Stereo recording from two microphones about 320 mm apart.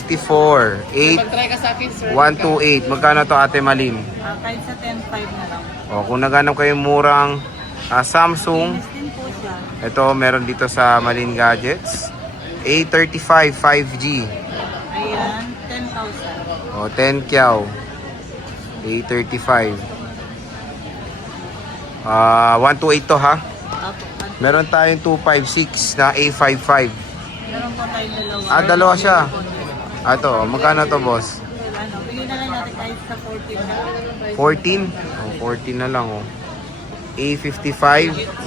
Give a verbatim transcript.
fifty-four, eight, one two eight. Magkano to Ate Malim? Uh, kahit sa ten five na lang. O, kung naghanap kayo murang uh, Samsung, po siya. Ito meron dito sa Malin Gadgets. A thirty-five five G. Ayan, ten thousand. O, ten kyaw. A thirty-five. Uh, one two eight to ha? Okay. Meron tayong two fifty-six na A fifty-five. Meron po tayong dalawa. Ah, dalawa siya. Ato, magkano to boss? Ano, bigyan na lang natin kahit sa fourteen na. fourteen? Oh, fourteen na lang oh. A fifty-five.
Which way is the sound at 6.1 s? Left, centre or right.
Centre.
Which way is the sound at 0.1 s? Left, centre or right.
Centre.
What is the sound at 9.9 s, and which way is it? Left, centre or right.
Speech, centre.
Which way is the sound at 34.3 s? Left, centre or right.
Centre.